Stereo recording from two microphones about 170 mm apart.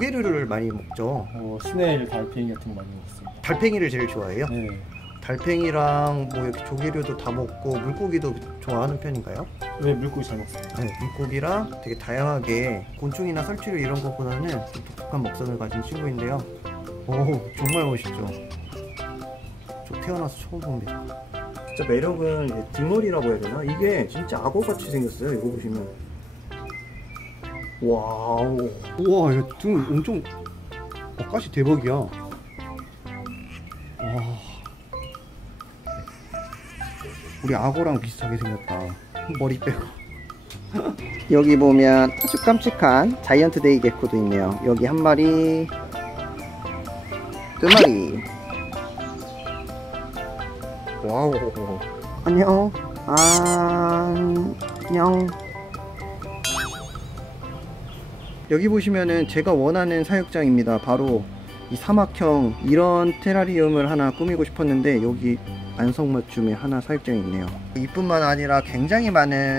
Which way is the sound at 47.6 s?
Centre (ahead or behind).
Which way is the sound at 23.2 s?
Centre (ahead or behind).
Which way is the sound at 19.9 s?
5° right (ahead or behind).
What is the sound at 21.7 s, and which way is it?
Speech, 25° left (ahead or behind).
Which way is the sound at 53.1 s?
Centre (ahead or behind).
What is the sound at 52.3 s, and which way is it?
Speech, 15° right (ahead or behind).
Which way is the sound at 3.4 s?
Centre (ahead or behind).